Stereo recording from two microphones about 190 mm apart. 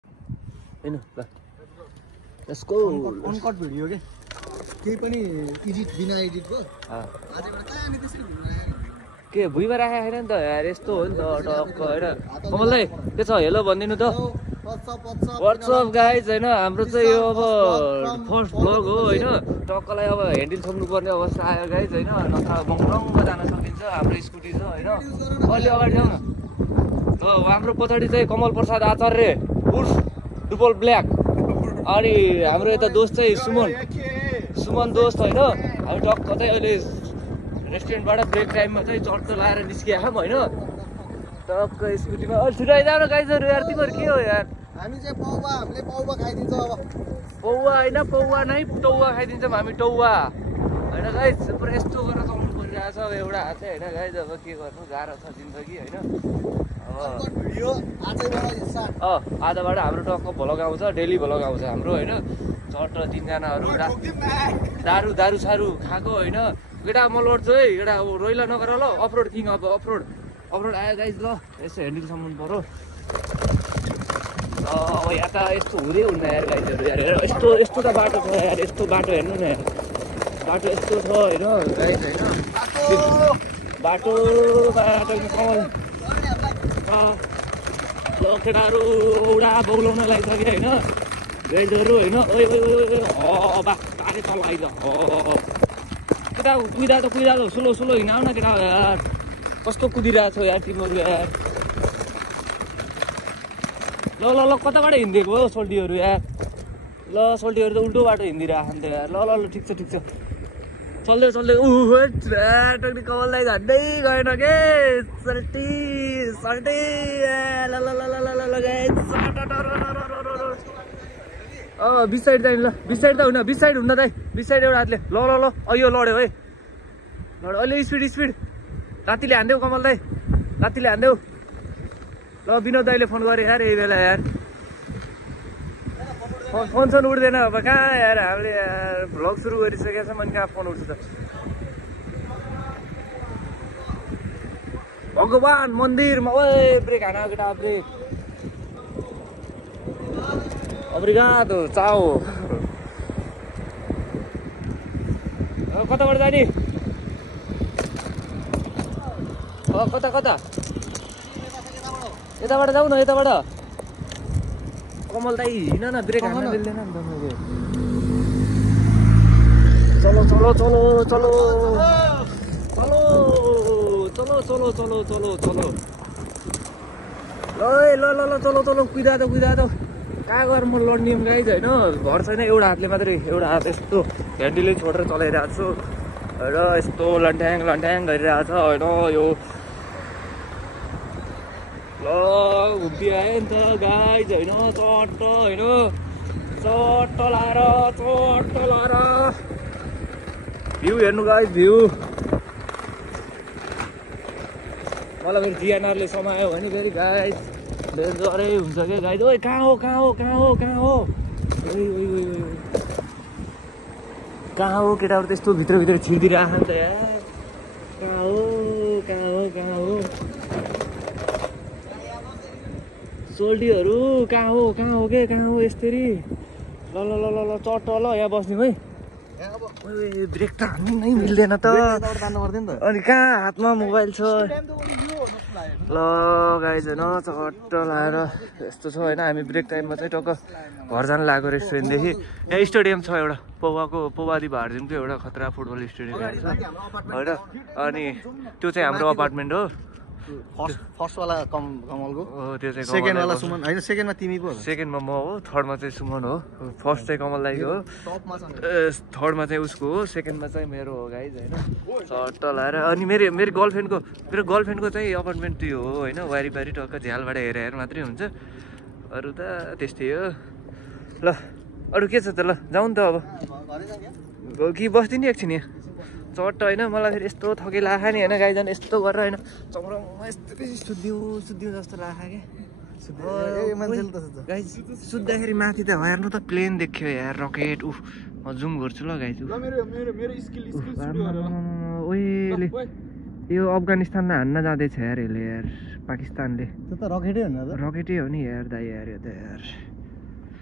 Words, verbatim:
हैन ल let's go uncut video के केही पनि एडिट बिना एडिट भयो आजबाट कहाँ नि त्यसरी के भुइँमा राखेको हैन नि त यार यस्तो हो नि त टक्क हैन कमल दाइ के छ हेलो भन्दिनु त व्हाट्सअप गाइज हैन हाम्रो चाहिँ यो अब फर्स्ट ब्लग हो हैन टक्कलाई अब ह्यान्डल छोड्नु पर्ने अवस्था आयो गाइज हैन नथा बङरङमा जान सकिन्छ हाम्रो स्कुटी छ हैन अलि अगाडि जाऊ न ल हाम्रो पछाडी चाहिँ कमल प्रसाद आचार्य उर्फ डुबल ब्ल्याक अनि हाम्रो यता दोस्त चाहिँ सुमन सुमन दोस्त हैन हामी टक्क चाहिँ अहिले रेस्टुरेन्टबाट ब्रेक टाइममा चाहिँ चर्च लाएर निस्किएछौँ हैन टक्क स्कुटीमा अलि छिटो आइजाऊ न गाइजहरु यार तिमीहरु के हो यार हामी चाहिँ पौवा हामीले पौवा खाइदिन्छ अब पौवा हैन पौवा नै टौवा खाइदिन्छौँ हामी टौवा हैन गाइज पुरा यस्तो गरेर चलाउनु परिरहेछ अब एउटा हातै हैन गाइज अब के गर्नु गाह्रो छ जिन्दगी हैन अब भिडियो आजबाट स्टार्ट अ आजबाट हाम्रो टक्क भ्लग आउँछ डेली भ्लग आउँछ हाम्रो हैन चट तीनजनाहरु दारु दारु सारु खाएको हैन केटा म लड्छु है केटा रोइला नगर ल अफरोड किङ अब अफरोड अफरोड आयो गाइज ल यसो ह्यान्डल सम्झनु पर्यो अब यहाँ त यस्तो हुँदै हुन्न यार गाइजहरु यार यस्तो यस्तो त बाटो छ यार यस्तो बाटो हेर्नु न यार बाटो यस्तो छ हैन गाइज हैन बाटो बाटो कमल ल केटाहरु उडा बौलाउन लागिसक्यो हैन गाइजहरु हैन ओइ ओइ ओइ बा पानी तल आइज केटा कुइदा त कुइदा त स्लो स्लो हिँडाउ न केटा यार कस्तो कुदिरहेको छौ यार तिमीहरु यार ल ल ल कताबाट हिँडिदिएको हो सोल्टीहरु यार ल सोल्टीहरु त उल्टो बाटो हिँडिरहेको नि त यार ल ल ल ठिक छ ठिक छ चल्दै चल्दै उ टक्नी कमललाई झन्डै गएन के सल्टी सल्टी ल ल ल ल ल गाइस अ बिस साइड चाहिँ ल बिस साइड त हुन बिस साइड हुन्न दाइ बिस साइड एउटा हातले ल ल ल अयो लड्यो है लड्यो अलि स्पिड स्पिड रातिले हान्देऊ कमल दाइ रातिले हान्देऊ ल विनोद दाइले फोन गरे यार यही बेला यार फोन फोन उठ्दैन अब कहाँ यार हामीले यार भ्लग सुरु गरिसकेको छ अनि कहाँ फोन उठ्छ त भगवान मन्दिरमा ओए ब्रेक हान केटा ब्रेक Obrigado, ciao. कताबाट जाने कता कता यताबाट जाऊ न यताबाट कमल दाइ हिँड न ब्रेक हान्न दिँदैन नि त मैले चलो चलो चलो चलो चलो चलो चलो चलो चलो चलो ल ल ल ल चलो चलो कुदा त कुदा त कहाँ गएर म लड्ने गाइज होइन भर छैन एउटा हातले मात्रै एउटा हात यस्तो ह्यान्डलले छोडेर चलाइरहेको छु र यस्तो लन्ठ्याङ लन्ठ्याङ गरिरहेको छ होइन यो ल घुम्पिआयो नि त गाइज होइन चट्ट होइन चट्ट लाएर चट्ट लाएर भ्यू हेर्नु गाइज भ्यू मलाई फेरि जिएनआरले समायो भने फेरि गाइज डेन्जरै हुन्छ क्या गाइज ओइ कहाँ हो कहाँ हो कहाँ हो कहाँ हो कहाँ हो केटाहरू त्यस्तो भित्रभित्र छिर्दिरहेको नि त यार कहाँ हो कहाँ हो कहाँ हो सोल्टीहरू कहाँ हो कहाँ हो के कहाँ हो यसरी ल ल ल ल चट्ट ल यहाँ बस्दिउँ है ब्रेक त हान्नु नै मिल्दैन त अनि कहाँ हातमा मोबाइल छ ल गाइज होइन चट्ट लाएर यस्तो छ होइन हामी ब्रेक टाइममा चाहिँ टक्क घर जान लागेको रेस्टुरेन्टदेखि यहाँ स्टेडियम छ एउटा पौवाको पौवादी भारजिमको एउटा खतरा फुटबल स्टेडियम छ होइन अनि त्यो चाहिँ हाम्रो अपार्टमेन्ट हो फर्स्ट वाला कम कमलको हो त्यो चाहिँ सेकेन्ड वाला सुमन हैन सेकेन्डमा तिमी पो सेकेन्डमा म हो थर्डमा चाहिँ सुमन हो फर्स्ट चाहिँ कमल दाइको हो थर्डमा चाहिँ उसको हो सेकेन्डमा चाहिँ मेरो हो गाइज होइन चट्ट लाएर अनि मेरो मेरो गर्लफ्रेन्डको मेरो गर्लफ्रेन्डको चाहिँ अपार्टमेन्ट त्यो हो होइन वारिपारि टक्क झ्यालबाट हेरेर हेरेर मात्रै हुन्छ अरू त त्यस्तै हो ल अरू के छ त ल जाउँ नि त अब कि बस्दिने एकछिन यहाँ चट्ट होइन मलाई फेरि यस्तो थकै लाखा नि होइन गाइजन यस्तो गरेर होइन चम्रङमा यस्तो सुत्दिउँ सुत्दिउँ जस्तो लाखा क्या गाइज सुत्दाखेरि माथि त हेर्नु त प्लेन देख्यो यार रकेट उफ म जुम गर्छु ल गाइज ओले यो अफगानिस्तानमा हान्न जाँदैछ यार यसले यार पाकिस्तानले रकेटै हो नि रकेटै हो नि यार दाइ यार यो त यार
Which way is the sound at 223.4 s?
40° left (ahead or behind).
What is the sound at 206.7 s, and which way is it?
Speech, 20° left (ahead or behind).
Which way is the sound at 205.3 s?
20° left (ahead or behind).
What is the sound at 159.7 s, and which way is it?
A man's voice, 20° left (ahead or behind).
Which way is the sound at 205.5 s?
30° left (ahead or behind).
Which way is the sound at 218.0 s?
40° left (ahead or behind).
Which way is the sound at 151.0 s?
30° left (ahead or behind).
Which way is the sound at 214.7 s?
15° left (ahead or behind).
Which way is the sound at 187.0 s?
Centre (ahead or behind).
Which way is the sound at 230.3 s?
Centre (ahead or behind).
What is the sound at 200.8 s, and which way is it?
Speech, 5° left (ahead or behind).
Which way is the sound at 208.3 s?
35° left (ahead or behind).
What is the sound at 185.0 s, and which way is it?
Speech, 20° left (ahead or behind).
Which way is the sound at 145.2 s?
20° left (ahead or behind).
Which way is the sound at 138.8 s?
15° left (ahead or behind).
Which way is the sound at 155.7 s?
35° left (ahead or behind).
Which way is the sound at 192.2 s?
30° left (ahead or behind).